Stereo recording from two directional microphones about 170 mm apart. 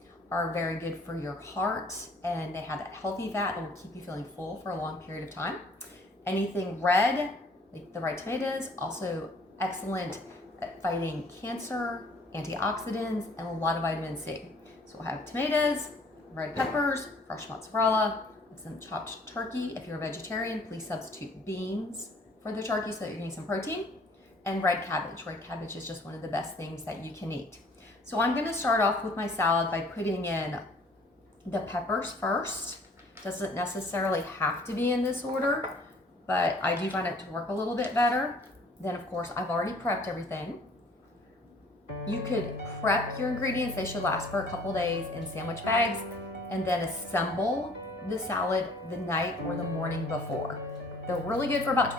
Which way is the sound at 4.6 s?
15° left (ahead or behind).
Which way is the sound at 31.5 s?
10° left (ahead or behind).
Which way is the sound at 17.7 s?
15° left (ahead or behind).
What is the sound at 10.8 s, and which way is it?
A woman's voice, 15° left (ahead or behind).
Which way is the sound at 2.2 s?
15° left (ahead or behind).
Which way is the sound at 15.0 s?
15° left (ahead or behind).